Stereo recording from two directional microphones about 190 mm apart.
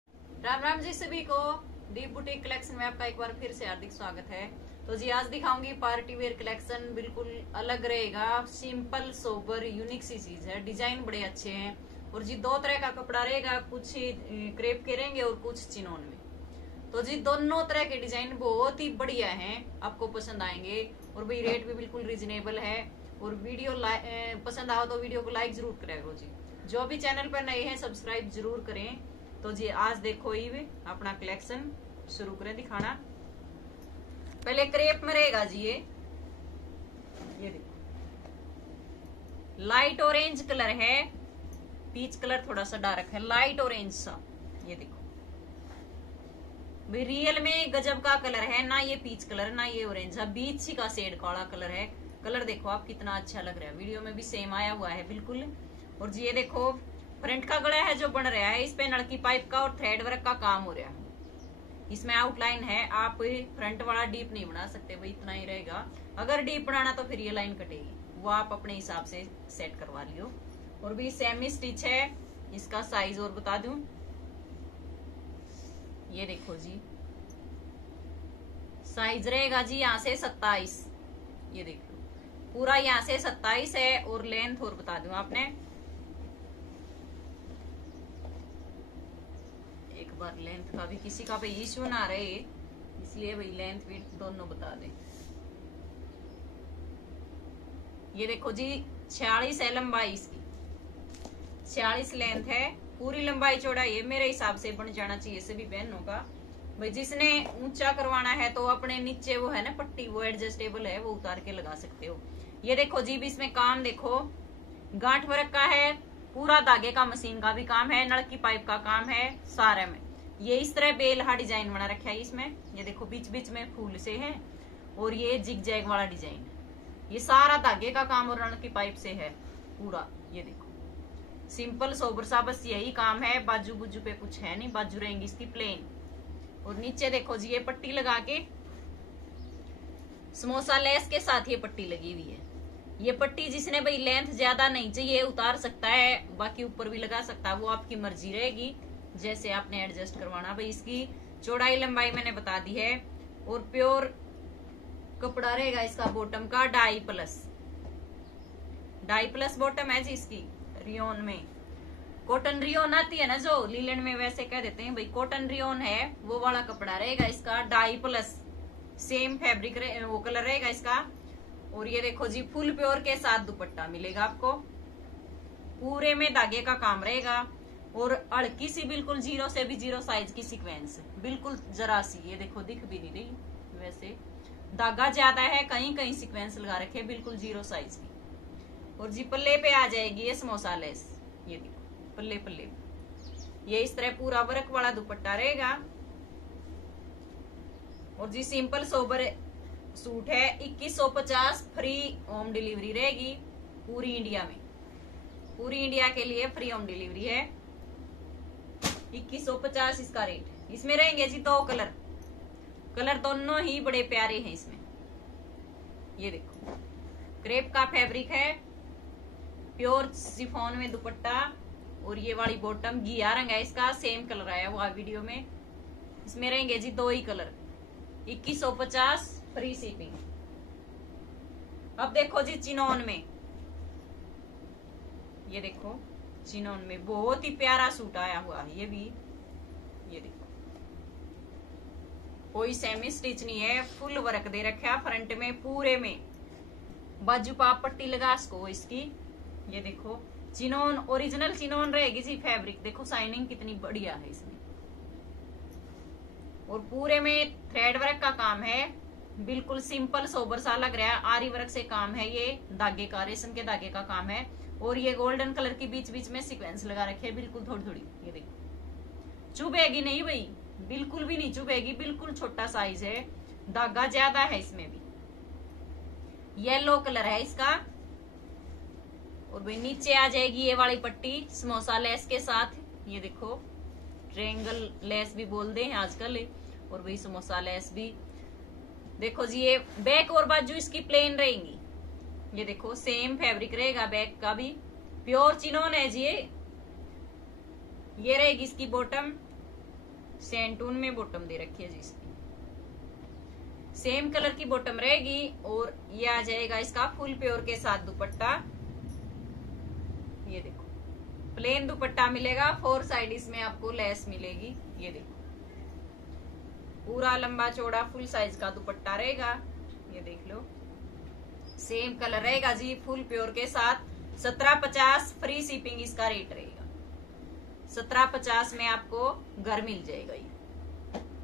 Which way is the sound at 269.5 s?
5° left (ahead or behind).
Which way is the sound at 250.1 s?
5° left (ahead or behind).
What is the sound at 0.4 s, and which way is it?
A woman's voice, 5° left (ahead or behind).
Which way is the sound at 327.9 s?
Centre (ahead or behind).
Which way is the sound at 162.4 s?
5° right (ahead or behind).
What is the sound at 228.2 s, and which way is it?
A woman's voice, centre (ahead or behind).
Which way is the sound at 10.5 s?
5° left (ahead or behind).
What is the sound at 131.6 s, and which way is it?
A woman's voice, centre (ahead or behind).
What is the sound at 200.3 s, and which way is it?
A woman's voice, 5° left (ahead or behind).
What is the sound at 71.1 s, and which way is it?
A woman's voice, 10° left (ahead or behind).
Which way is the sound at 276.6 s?
5° left (ahead or behind).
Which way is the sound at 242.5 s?
5° left (ahead or behind).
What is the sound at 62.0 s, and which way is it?
A woman's voice, 5° left (ahead or behind).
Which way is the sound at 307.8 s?
5° left (ahead or behind).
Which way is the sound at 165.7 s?
Centre (ahead or behind).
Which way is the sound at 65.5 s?
5° left (ahead or behind).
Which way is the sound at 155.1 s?
5° right (ahead or behind).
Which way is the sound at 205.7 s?
5° left (ahead or behind).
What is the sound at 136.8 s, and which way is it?
A woman's voice, centre (ahead or behind).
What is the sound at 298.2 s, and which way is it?
A woman's voice, 5° left (ahead or behind).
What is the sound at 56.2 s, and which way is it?
A woman's voice, 5° left (ahead or behind).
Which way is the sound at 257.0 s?
5° left (ahead or behind).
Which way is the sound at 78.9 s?
5° left (ahead or behind).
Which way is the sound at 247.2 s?
5° right (ahead or behind).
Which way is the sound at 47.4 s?
5° left (ahead or behind).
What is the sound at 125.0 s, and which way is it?
A woman's voice, 5° left (ahead or behind).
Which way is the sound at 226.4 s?
5° left (ahead or behind).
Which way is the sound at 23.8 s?
5° left (ahead or behind).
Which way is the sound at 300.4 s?
Centre (ahead or behind).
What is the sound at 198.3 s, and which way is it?
A woman's voice, 5° left (ahead or behind).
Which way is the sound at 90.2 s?
10° left (ahead or behind).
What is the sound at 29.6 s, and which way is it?
A woman's voice, 5° left (ahead or behind).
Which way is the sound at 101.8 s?
5° left (ahead or behind).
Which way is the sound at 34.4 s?
5° left (ahead or behind).